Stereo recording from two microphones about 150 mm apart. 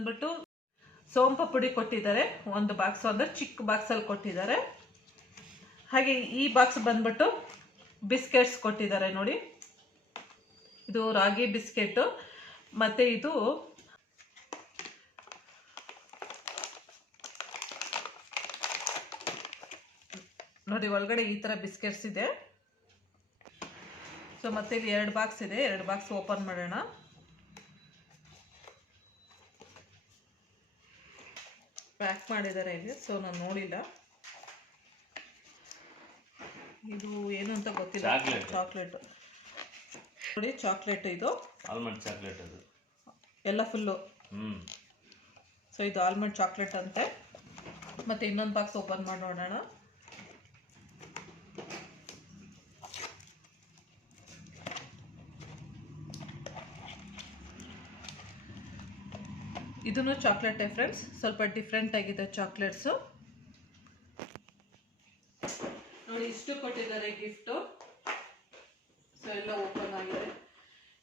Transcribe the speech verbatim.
ಬಂದ್ಬಿಟ್ಟು ಸೋಂಪು ಪುಡಿ ಕೊಟ್ಟಿದ್ದಾರೆ, ಒಂದು ಬಾಕ್ಸ್ ಅಂದ್ರೆ ಚಿಕ್ಕ ಬಾಕ್ಸಲ್ಲಿ ಕೊಟ್ಟಿದ್ದಾರೆ. ಹಾಗೆ ಈ ಬಾಕ್ಸ್ ಬಂದ್ಬಿಟ್ಟು ಬಿಸ್ಕೆಟ್ಸ್ ಕೊಟ್ಟಿದ್ದಾರೆ ನೋಡಿ, ಇದು ರಾಗಿ ಬಿಸ್ಕೆಟ್. ಮತ್ತೆ ಇದು ನೋಡಿ ಒಳಗಡೆ ಈ ತರ ಬಿಸ್ಕೆಟ್ಸ್ ಇದೆ. ಸೊ ಮತ್ತೆ ಇಲ್ಲಿ ಎರಡು ಬಾಕ್ಸ್ ಇದೆ, ಎರಡು ಬಾಕ್ಸ್ ಓಪನ್ ಮಾಡೋಣ. ಪ್ಯಾಕ್ ಮಾಡಿದ್ದಾರೆ ಇಲ್ಲಿ, ಸೊ ನಾನು ನೋಡಿಲ್ಲ. ಇದು ಏನು ಅಂತ ಗೊತ್ತಿಲ್ಲ. ಚಾಕ್ಲೇಟ್ ನೋಡಿ, ಚಾಕ್ಲೇಟ್ ಇದು ಆಲ್ಮಂಡ್ ಚಾಕ್ಲೇಟ್, ಅದು ಎಲ್ಲ ಫುಲ್ಲು. ಸೊ ಇದು ಆಲ್ಮಂಡ್ ಚಾಕ್ಲೇಟ್ ಅಂತೆ. ಮತ್ತೆ ಇನ್ನೊಂದು ಬಾಕ್ಸ್ ಓಪನ್ ಮಾಡಿ ನೋಡೋಣ. ಇದನ್ನು ಚಾಕ್ಲೇಟೇ ಫ್ರೆಂಡ್ಸ್, ಸ್ವಲ್ಪ ಡಿಫ್ರೆಂಟ್ ಆಗಿದೆ ಚಾಕ್ಲೇಟ್ಸು ನೋಡಿ. ಇಷ್ಟು ಕೊಟ್ಟಿದ್ದಾರೆ ಗಿಫ್ಟು. ಸೊ ಎಲ್ಲ ಓಪನ್ ಆಗಿದೆ.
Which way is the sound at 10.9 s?
10° left (ahead or behind).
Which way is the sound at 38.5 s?
50° left (ahead or behind).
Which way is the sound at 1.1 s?
10° left (ahead or behind).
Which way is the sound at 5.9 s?
5° left (ahead or behind).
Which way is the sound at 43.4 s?
45° left (ahead or behind).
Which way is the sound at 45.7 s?
50° left (ahead or behind).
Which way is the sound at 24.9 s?
5° left (ahead or behind).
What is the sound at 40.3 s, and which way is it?
Speech, 45° left (ahead or behind).